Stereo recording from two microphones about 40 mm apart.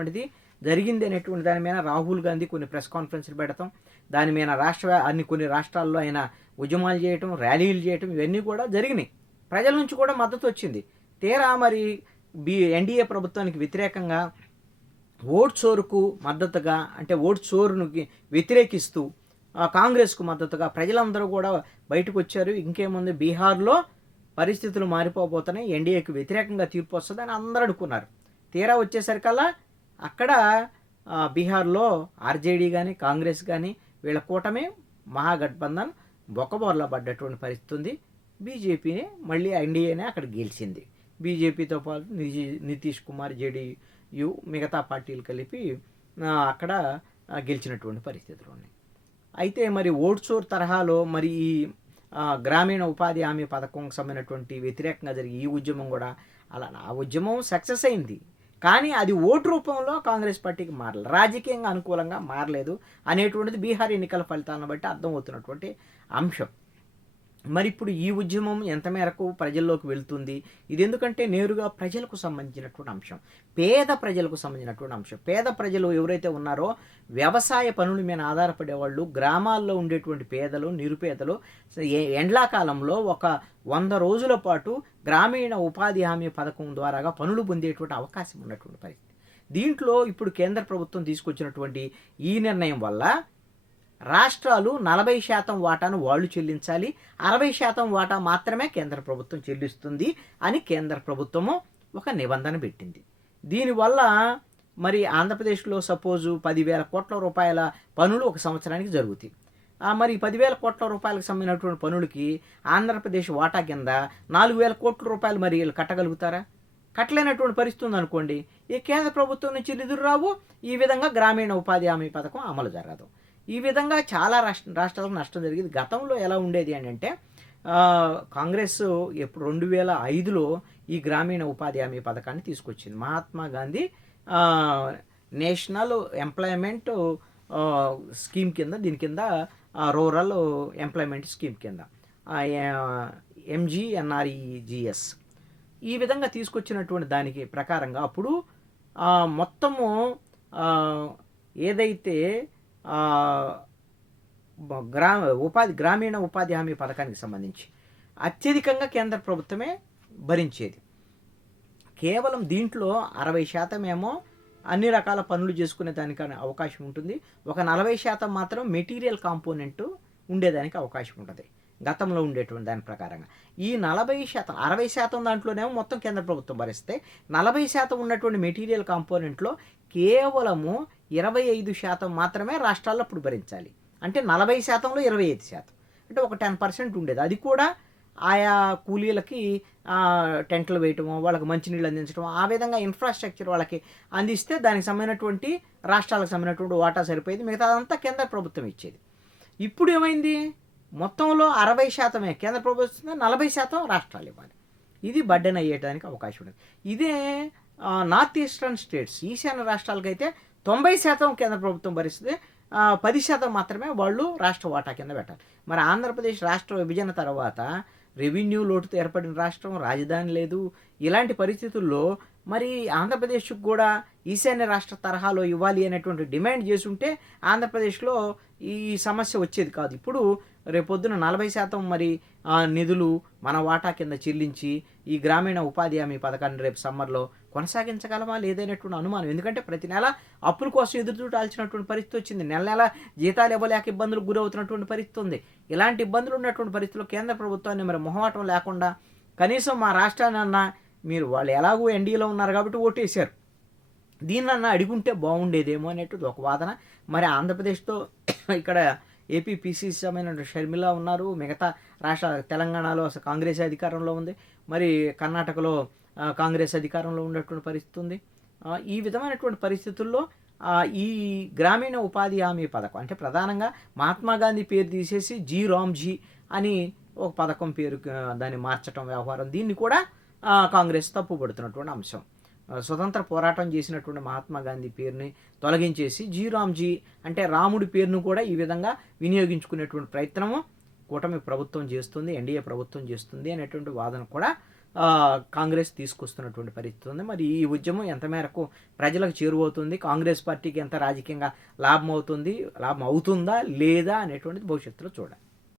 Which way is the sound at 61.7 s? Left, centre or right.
Right.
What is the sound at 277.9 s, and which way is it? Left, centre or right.
Speech, right.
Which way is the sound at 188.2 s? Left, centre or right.
Right.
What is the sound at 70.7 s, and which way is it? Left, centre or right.
Speech, right.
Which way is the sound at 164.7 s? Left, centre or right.
Centre.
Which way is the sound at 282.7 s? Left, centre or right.
Right.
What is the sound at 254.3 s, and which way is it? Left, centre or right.
Speech, right.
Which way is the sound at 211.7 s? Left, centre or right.
Right.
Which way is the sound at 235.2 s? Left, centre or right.
Right.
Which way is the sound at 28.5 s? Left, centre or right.
Right.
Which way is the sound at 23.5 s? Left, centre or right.
Right.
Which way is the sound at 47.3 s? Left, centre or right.
Right.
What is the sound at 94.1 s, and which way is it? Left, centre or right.
Speech, right.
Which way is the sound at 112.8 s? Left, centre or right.
Right.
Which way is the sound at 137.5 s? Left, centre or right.
Right.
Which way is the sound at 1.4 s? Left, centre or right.
Right.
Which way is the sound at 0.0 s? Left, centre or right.
Right.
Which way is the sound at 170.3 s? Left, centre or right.
Centre.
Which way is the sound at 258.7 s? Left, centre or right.
Right.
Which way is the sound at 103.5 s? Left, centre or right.
Right.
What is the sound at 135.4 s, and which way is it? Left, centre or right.
Speech, centre.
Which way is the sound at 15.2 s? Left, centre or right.
Right.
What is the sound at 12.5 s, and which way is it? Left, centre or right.
Speech, centre.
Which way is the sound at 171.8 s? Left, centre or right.
Right.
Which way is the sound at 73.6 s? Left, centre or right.
Right.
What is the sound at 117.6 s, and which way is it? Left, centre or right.
Speech, right.